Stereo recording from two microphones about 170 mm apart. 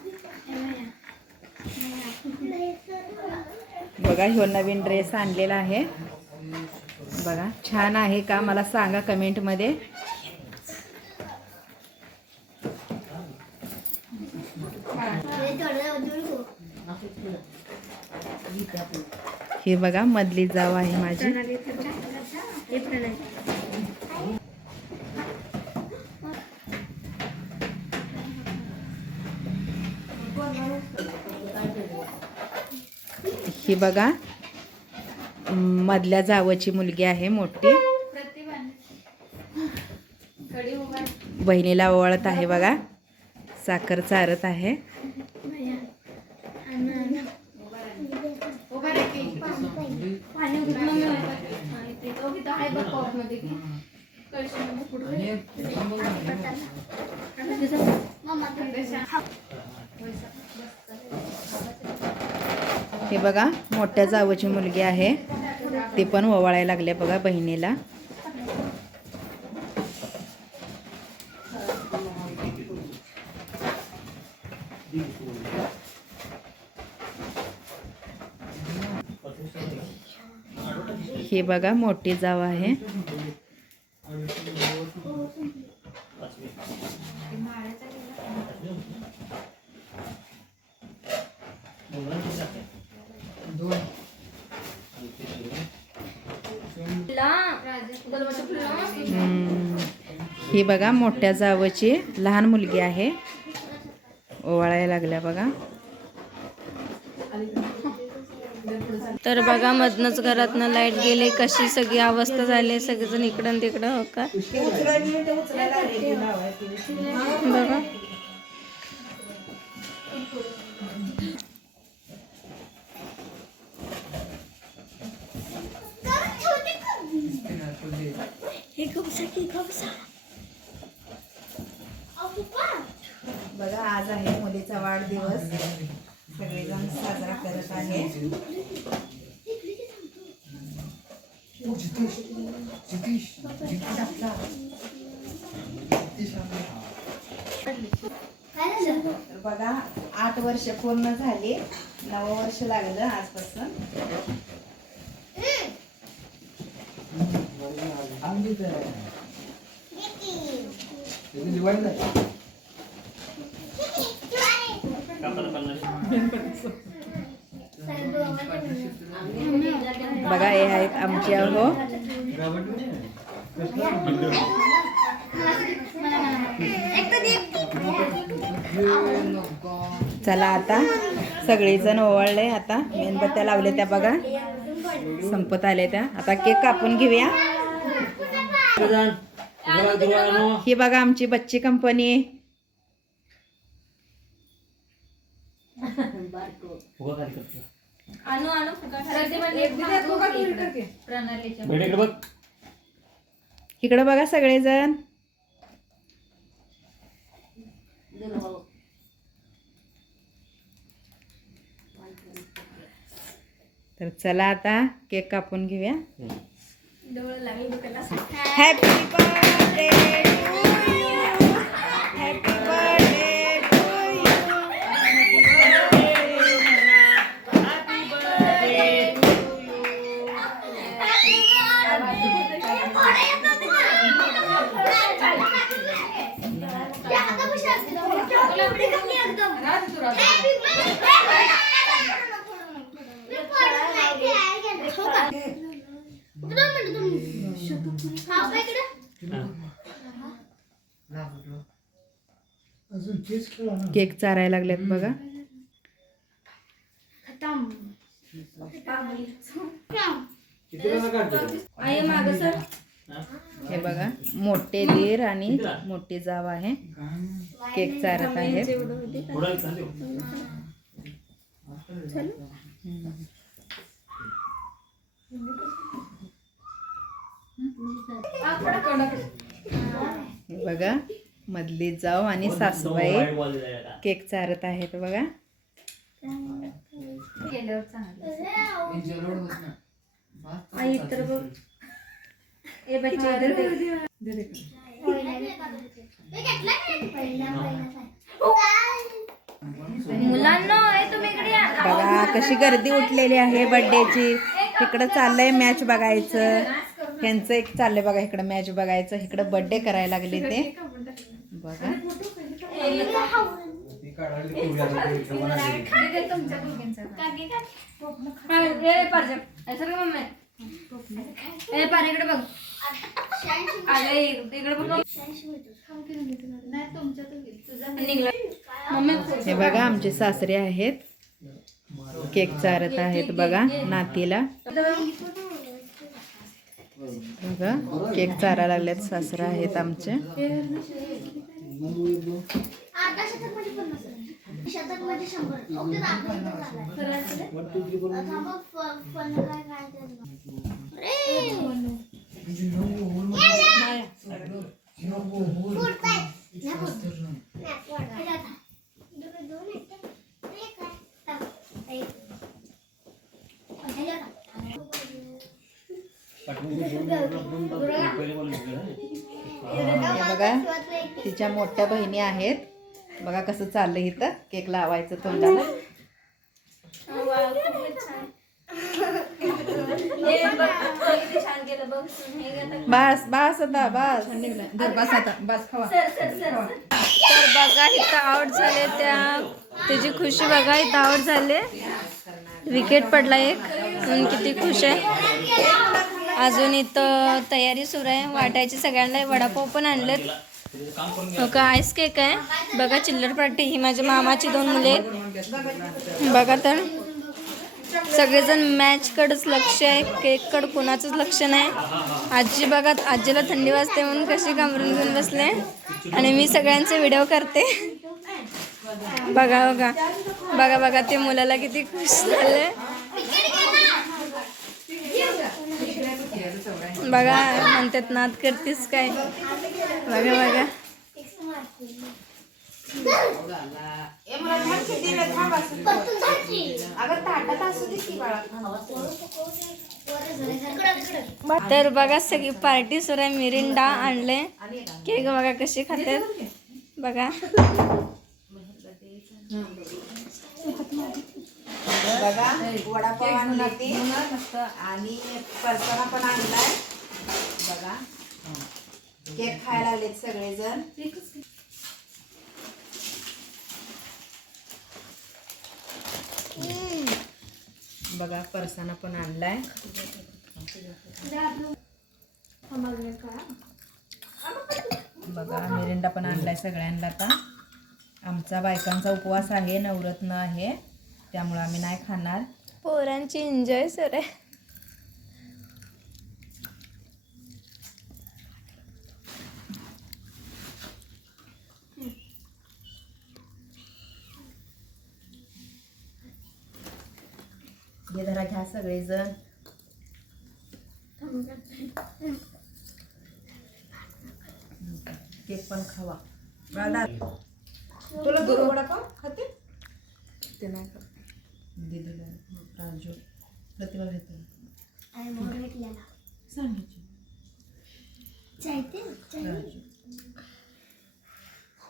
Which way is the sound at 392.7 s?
5° left (ahead or behind).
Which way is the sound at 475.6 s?
30° left (ahead or behind).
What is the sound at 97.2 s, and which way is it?
A child's voice, 60° left (ahead or behind).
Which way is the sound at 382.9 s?
5° right (ahead or behind).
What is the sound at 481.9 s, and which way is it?
Speech, 35° left (ahead or behind).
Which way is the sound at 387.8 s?
10° left (ahead or behind).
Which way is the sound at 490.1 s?
55° left (ahead or behind).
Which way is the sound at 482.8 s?
Centre (ahead or behind).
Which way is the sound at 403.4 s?
10° left (ahead or behind).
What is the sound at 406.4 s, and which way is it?
A woman's voice, 5° left (ahead or behind).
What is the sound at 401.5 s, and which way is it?
A woman's voice, centre (ahead or behind).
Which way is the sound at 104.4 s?
Centre (ahead or behind).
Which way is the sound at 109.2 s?
Centre (ahead or behind).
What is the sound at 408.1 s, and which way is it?
A woman's voice, 5° left (ahead or behind).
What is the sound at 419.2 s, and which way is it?
A woman's voice, 5° left (ahead or behind).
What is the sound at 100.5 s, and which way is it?
Speech, centre (ahead or behind).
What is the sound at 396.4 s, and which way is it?
Speech, centre (ahead or behind).